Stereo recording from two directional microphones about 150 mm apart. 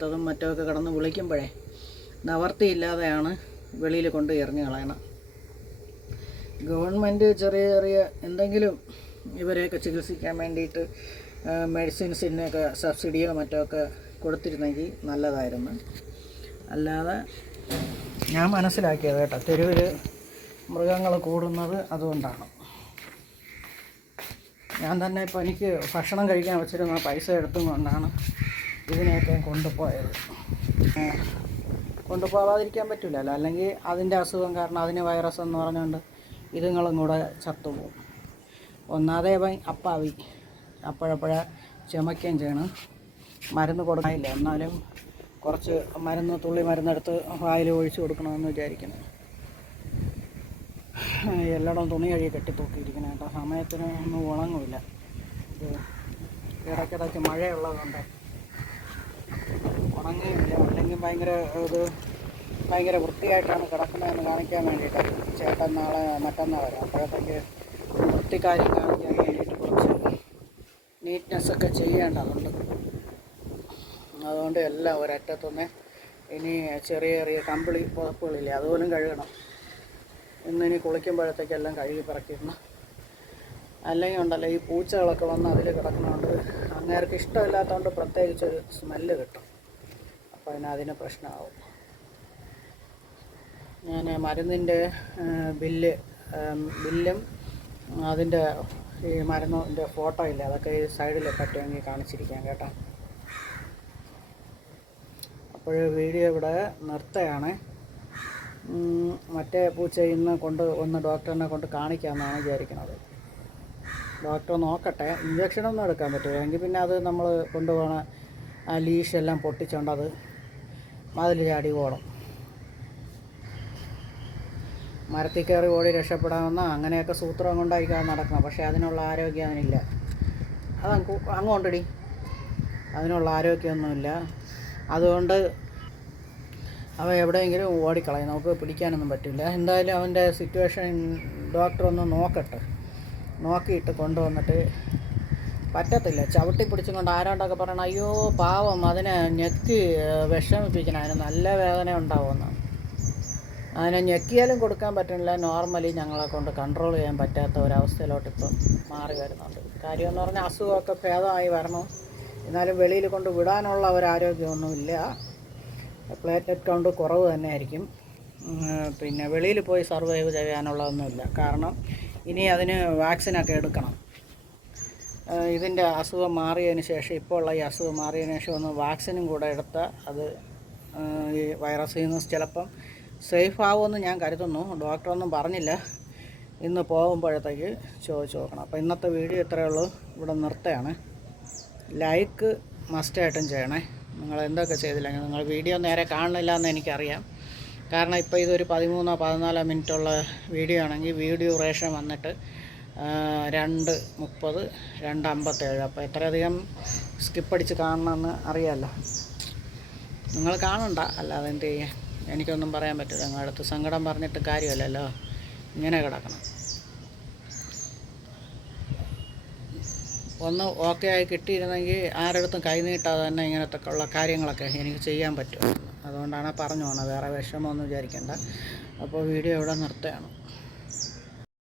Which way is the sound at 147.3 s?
Centre (ahead or behind).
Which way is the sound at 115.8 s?
15° left (ahead or behind).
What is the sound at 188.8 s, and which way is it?
A man's voice, 10° left (ahead or behind).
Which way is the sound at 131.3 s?
20° left (ahead or behind).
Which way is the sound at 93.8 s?
5° left (ahead or behind).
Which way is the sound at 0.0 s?
Centre (ahead or behind).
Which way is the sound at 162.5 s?
25° left (ahead or behind).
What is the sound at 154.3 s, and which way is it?
Speech, 15° left (ahead or behind).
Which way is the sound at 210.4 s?
10° left (ahead or behind).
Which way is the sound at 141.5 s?
20° left (ahead or behind).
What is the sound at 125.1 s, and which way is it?
Speech, 20° left (ahead or behind).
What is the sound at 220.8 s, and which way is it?
Speech, 10° left (ahead or behind).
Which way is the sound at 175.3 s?
10° left (ahead or behind).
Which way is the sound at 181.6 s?
25° left (ahead or behind).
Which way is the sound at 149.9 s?
5° left (ahead or behind).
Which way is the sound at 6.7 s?
15° right (ahead or behind).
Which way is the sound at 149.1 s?
40° left (ahead or behind).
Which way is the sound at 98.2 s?
10° left (ahead or behind).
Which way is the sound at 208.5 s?
10° left (ahead or behind).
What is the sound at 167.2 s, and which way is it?
Speech, 15° left (ahead or behind).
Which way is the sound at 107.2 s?
20° left (ahead or behind).